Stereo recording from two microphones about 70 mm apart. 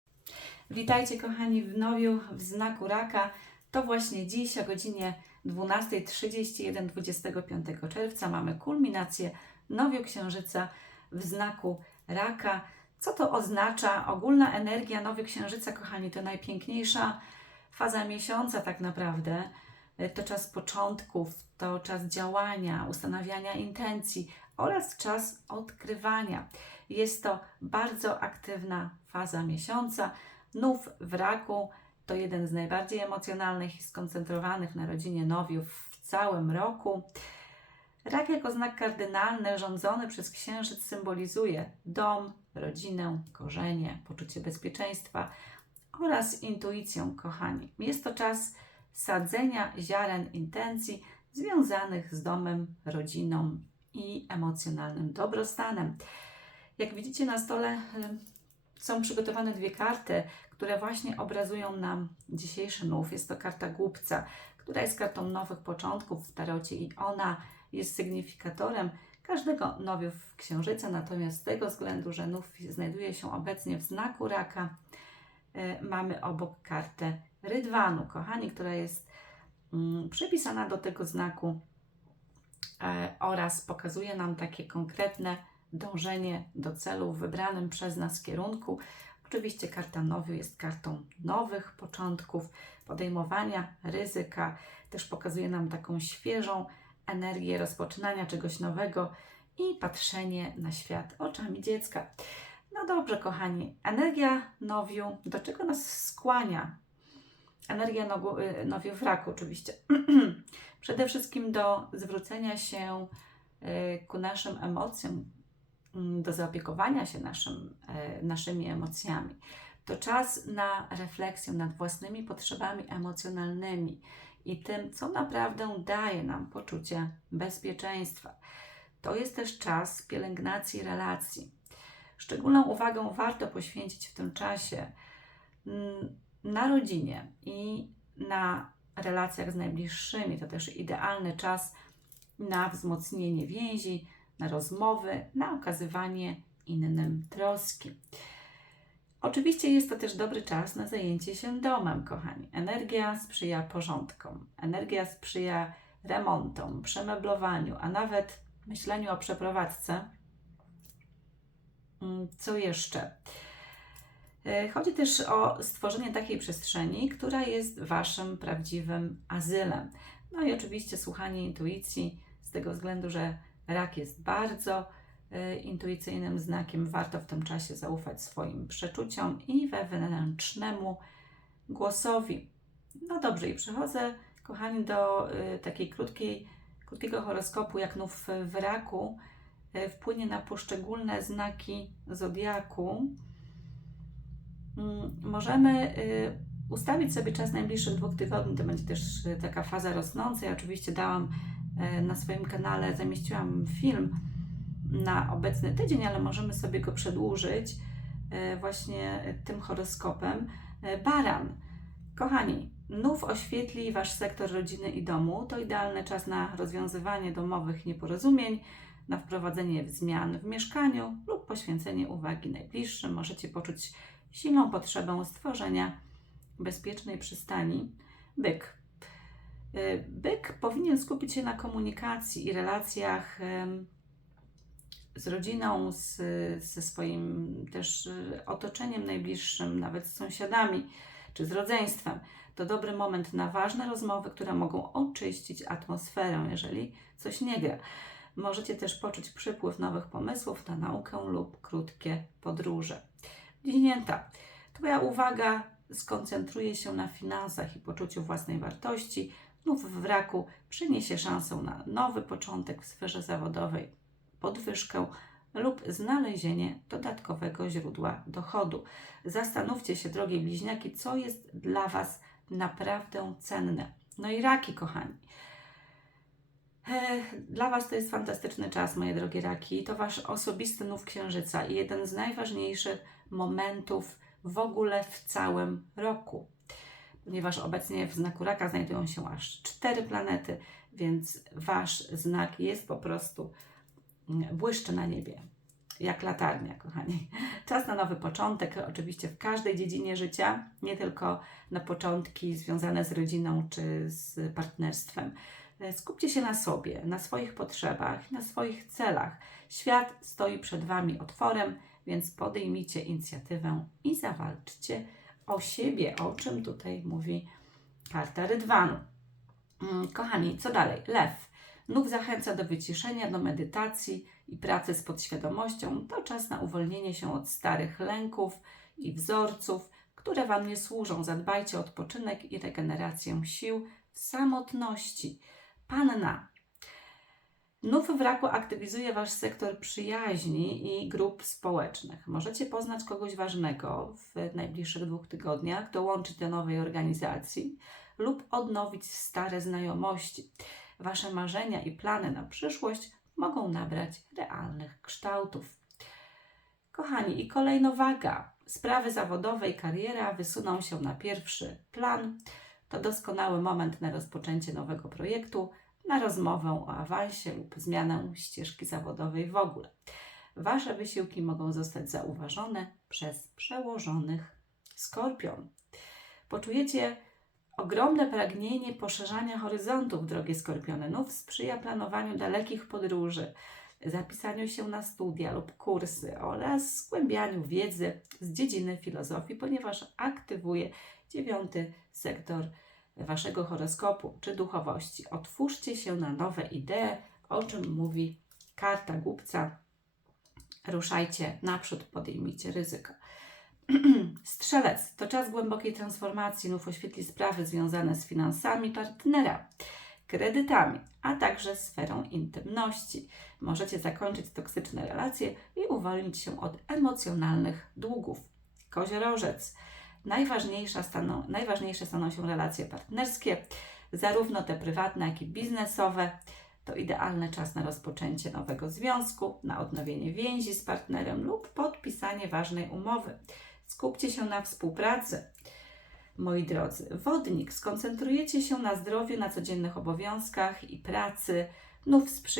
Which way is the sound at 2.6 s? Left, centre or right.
Right.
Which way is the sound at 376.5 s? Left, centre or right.
Right.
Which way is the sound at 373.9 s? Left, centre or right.
Right.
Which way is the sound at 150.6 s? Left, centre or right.
Right.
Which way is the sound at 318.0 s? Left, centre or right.
Right.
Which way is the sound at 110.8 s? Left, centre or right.
Right.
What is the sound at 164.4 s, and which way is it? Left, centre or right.
A woman's voice, right.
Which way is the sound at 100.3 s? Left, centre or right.
Right.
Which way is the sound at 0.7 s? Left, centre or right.
Right.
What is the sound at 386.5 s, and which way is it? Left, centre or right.
Speech, right.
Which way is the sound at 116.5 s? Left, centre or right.
Right.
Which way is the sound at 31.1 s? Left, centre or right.
Centre.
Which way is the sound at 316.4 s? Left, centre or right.
Right.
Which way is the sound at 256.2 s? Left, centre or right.
Right.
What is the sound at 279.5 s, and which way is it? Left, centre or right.
Speech, right.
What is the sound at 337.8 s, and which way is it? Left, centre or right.
Speech, right.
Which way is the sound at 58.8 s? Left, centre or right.
Right.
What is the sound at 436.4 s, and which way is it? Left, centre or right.
Speech, right.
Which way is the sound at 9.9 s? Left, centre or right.
Right.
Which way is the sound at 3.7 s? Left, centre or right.
Right.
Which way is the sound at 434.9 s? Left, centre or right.
Right.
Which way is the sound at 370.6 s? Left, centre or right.
Right.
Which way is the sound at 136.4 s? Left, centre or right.
Right.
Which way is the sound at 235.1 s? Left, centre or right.
Right.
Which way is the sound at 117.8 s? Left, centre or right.
Right.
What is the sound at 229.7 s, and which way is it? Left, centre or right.
A woman's voice, right.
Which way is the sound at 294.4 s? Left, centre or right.
Right.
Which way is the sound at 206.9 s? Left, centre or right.
Right.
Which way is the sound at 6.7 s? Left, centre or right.
Right.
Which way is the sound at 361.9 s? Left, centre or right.
Right.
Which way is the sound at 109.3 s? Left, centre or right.
Right.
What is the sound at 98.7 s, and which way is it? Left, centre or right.
Speech, right.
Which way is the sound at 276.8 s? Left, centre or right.
Right.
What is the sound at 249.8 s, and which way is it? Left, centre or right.
Speech, right.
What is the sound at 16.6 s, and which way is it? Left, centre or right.
Speech, right.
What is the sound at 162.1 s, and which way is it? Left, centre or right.
Speech, right.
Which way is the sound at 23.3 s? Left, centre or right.
Right.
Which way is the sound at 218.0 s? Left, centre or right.
Right.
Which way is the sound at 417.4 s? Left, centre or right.
Right.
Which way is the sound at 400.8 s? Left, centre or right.
Right.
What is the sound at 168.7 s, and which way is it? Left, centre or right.
A woman's voice, right.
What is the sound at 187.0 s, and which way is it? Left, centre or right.
Speech, right.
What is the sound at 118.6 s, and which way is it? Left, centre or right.
Speech, right.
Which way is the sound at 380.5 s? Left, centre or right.
Right.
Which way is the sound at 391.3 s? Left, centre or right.
Right.